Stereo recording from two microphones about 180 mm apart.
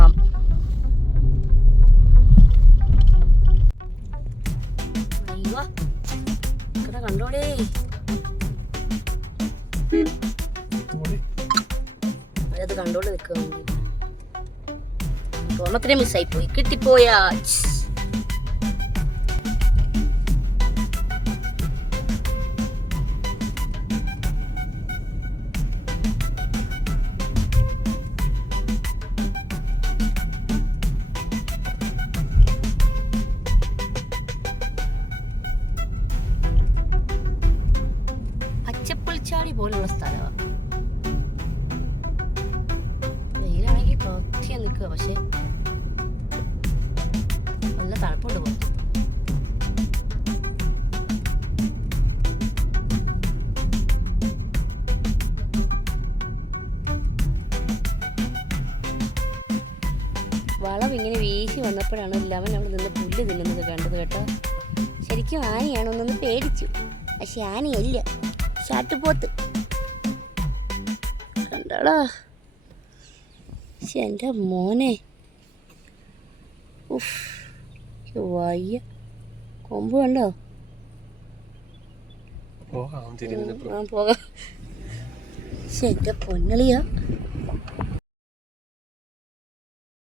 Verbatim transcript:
അയ്യോ ഇവിടെ കണ്ടോടേ. അത് കണ്ടോണ്ട് നിൽക്കുക. ഓണത്തിന് മിസ്സായി പോയി. കിട്ടിപ്പോയാ പച്ചപ്പുളിച്ചാടി പോലുള്ള സ്ഥലമാണ്. വെയിലാണെങ്കിൽ കത്തിയാ നിൽക്കുക. പക്ഷെ നല്ല തണുപ്പുണ്ട് പോകും. വളം ഇങ്ങനെ വീശി വന്നപ്പോഴാണ് എല്ലാവരും അവിടെ നിന്ന് പുല്ല് തിന്നുന്നത് കണ്ടത് കേട്ടോ. ശരിക്കും ആനയാണ്. ഒന്നൊന്ന് പേടിച്ചു. പക്ഷെ ആനയല്ല, ചാട്ടുപോത്ത്. കണ്ടാളാ. പക്ഷെ എൻ്റെ മോനെ ഉഫ് വയ്യ. കൊമ്പ് കണ്ടോ? ആ പോകാം. പക്ഷെ എൻ്റെ പൊന്നളിയാ.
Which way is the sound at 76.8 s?
20° right (ahead or behind).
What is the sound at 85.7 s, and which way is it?
Speech, 20° right (ahead or behind).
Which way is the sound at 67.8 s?
20° right (ahead or behind).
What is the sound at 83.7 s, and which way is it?
Speech, 20° right (ahead or behind).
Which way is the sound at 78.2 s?
20° right (ahead or behind).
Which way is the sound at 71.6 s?
20° right (ahead or behind).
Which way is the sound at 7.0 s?
Centre (ahead or behind).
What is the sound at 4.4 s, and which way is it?
Music, centre (ahead or behind).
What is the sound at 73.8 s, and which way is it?
Speech, 20° right (ahead or behind).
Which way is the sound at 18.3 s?
Centre (ahead or behind).